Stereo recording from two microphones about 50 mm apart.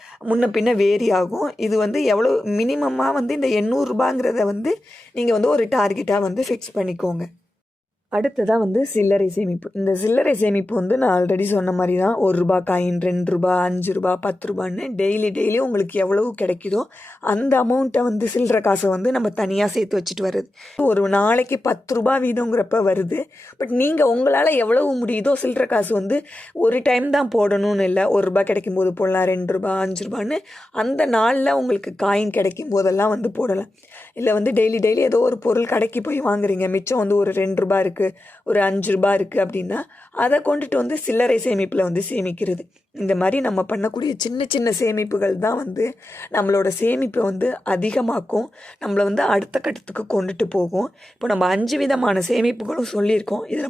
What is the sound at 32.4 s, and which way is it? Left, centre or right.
Speech, left.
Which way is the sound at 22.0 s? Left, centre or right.
Left.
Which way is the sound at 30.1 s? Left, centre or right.
Centre.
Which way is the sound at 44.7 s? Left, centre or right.
Left.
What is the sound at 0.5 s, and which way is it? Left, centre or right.
Speech, centre.